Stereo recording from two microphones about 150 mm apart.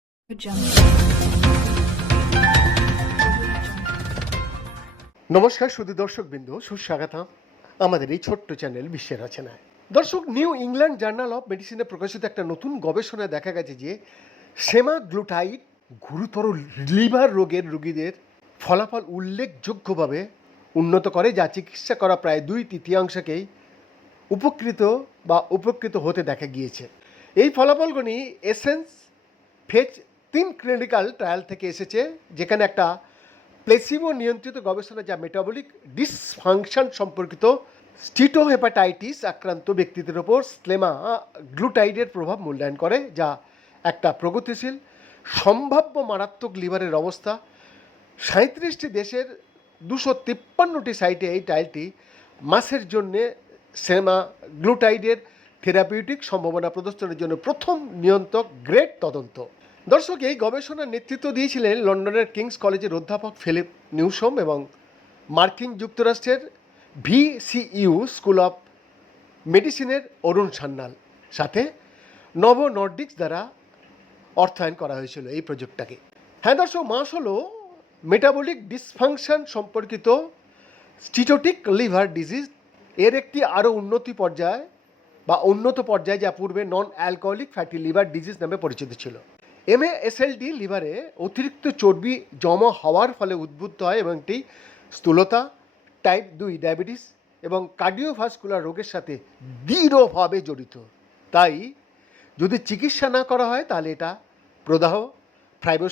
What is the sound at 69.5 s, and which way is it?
Speech, 10° left (ahead or behind).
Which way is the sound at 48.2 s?
20° left (ahead or behind).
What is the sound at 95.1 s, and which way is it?
A man's voice, 20° left (ahead or behind).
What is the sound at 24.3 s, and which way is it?
Speech, 20° left (ahead or behind).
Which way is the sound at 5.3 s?
30° left (ahead or behind).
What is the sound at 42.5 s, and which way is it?
Speech, 10° left (ahead or behind).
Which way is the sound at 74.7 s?
5° left (ahead or behind).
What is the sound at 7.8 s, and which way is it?
Speech, 25° left (ahead or behind).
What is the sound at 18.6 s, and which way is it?
Speech, 15° left (ahead or behind).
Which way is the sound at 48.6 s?
10° left (ahead or behind).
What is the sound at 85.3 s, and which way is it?
Speech, 15° left (ahead or behind).